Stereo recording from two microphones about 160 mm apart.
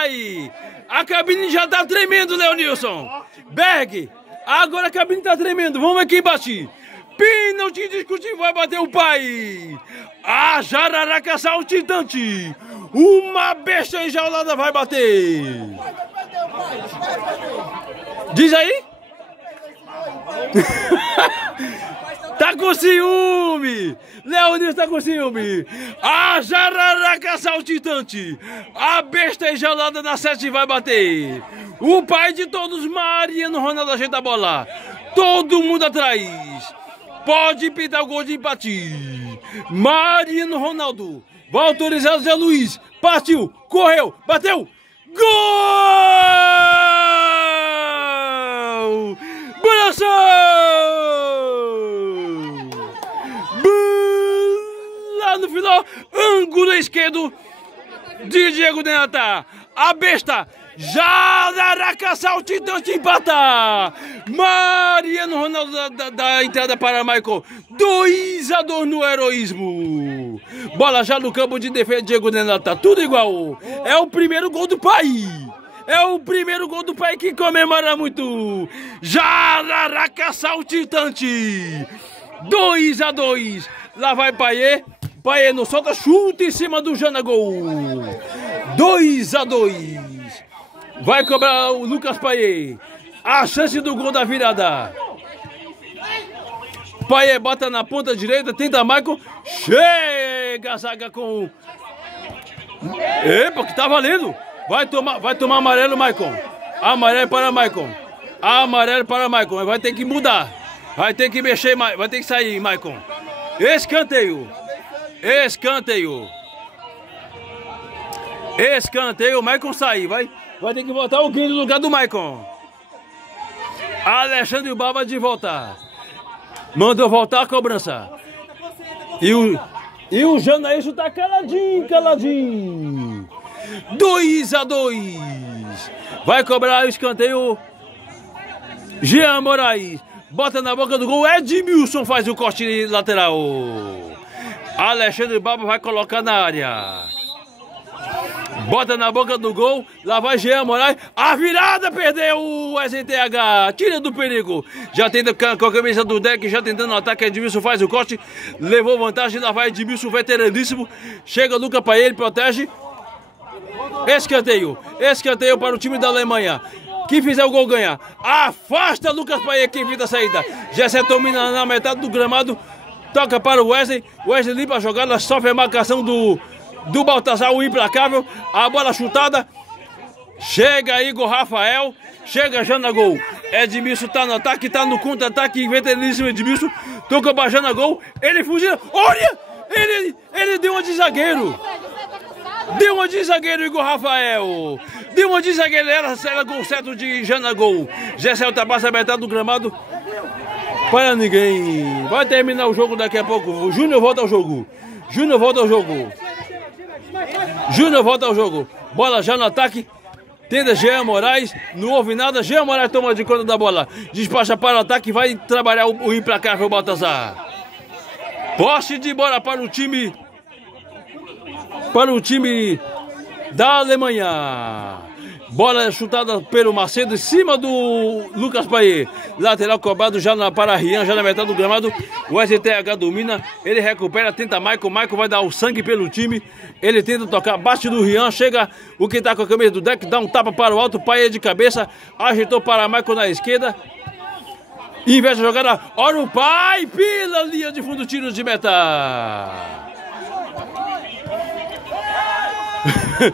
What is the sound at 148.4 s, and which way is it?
A man's voice, 5° left (ahead or behind).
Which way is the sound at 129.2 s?
5° left (ahead or behind).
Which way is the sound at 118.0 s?
10° left (ahead or behind).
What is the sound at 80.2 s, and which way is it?
Speech, 5° right (ahead or behind).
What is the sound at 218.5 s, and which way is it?
A man's voice, centre (ahead or behind).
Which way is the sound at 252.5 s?
Centre (ahead or behind).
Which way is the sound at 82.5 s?
10° left (ahead or behind).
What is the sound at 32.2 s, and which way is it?
A man's voice, 5° left (ahead or behind).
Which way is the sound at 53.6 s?
Centre (ahead or behind).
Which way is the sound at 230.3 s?
Centre (ahead or behind).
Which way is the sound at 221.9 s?
10° left (ahead or behind).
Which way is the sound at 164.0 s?
Centre (ahead or behind).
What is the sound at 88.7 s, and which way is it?
Speech, 20° left (ahead or behind).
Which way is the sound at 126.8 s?
10° left (ahead or behind).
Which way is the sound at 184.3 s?
Centre (ahead or behind).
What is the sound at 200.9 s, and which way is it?
A man's voice, 5° left (ahead or behind).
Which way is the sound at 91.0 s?
10° left (ahead or behind).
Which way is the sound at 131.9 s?
20° left (ahead or behind).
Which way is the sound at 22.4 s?
5° left (ahead or behind).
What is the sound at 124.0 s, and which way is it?
A man's voice, 10° left (ahead or behind).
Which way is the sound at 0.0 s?
Centre (ahead or behind).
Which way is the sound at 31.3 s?
15° right (ahead or behind).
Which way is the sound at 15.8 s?
40° right (ahead or behind).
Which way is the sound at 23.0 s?
5° left (ahead or behind).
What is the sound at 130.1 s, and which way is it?
A man's voice, 30° left (ahead or behind).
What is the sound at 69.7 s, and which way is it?
Speech, 10° right (ahead or behind).